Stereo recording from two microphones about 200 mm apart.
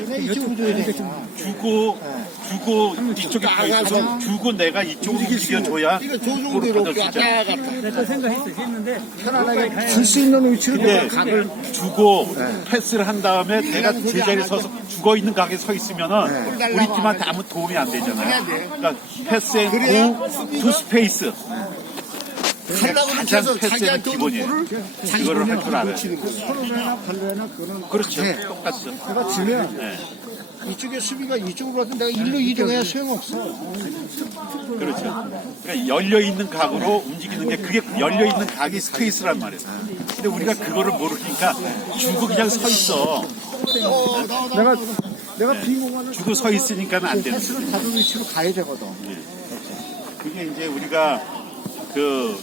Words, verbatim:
이거 좀 이렇게 좀 주고 주고 이쪽에 가서 주고 내가 이쪽으로 움직여줘야 이거 조종대로 왔다 갔다 내가 생각했어 했는데 편안하게 줄 수 있는 위치로 각을 주고 네. 패스를 한 다음에 내가 제자리에 서서 죽어 있는 각에 서 있으면은 네. 우리 팀한테 아무 도움이 안 되잖아요. 그러니까 패스앤고 투 스페이스 가장 패스는 기본이에요. 이거를 할 줄 알아요. 프로나 팔로나 그거는 그렇죠. 네. 똑같죠. 내가 지면 네. 이쪽에 수비가 이쪽으로 가도 내가 일로 이동해야 소용없어. 그렇죠. 그러니까 열려있는 각으로 움직이는 게 그게 열려있는 각이 스페이스란 말이에요. 근데 우리가 그거를 모르니까 주고 그냥 서 있어. 내가 내가 네. 비공간을 주고 서 있으니까는 안 되는 거예요. 다른 위치로 가야 되거든. 네. 그게 이제 우리가 그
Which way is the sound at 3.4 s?
65° right (ahead or behind).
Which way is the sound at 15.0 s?
5° right (ahead or behind).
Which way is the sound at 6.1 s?
60° right (ahead or behind).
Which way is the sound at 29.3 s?
65° right (ahead or behind).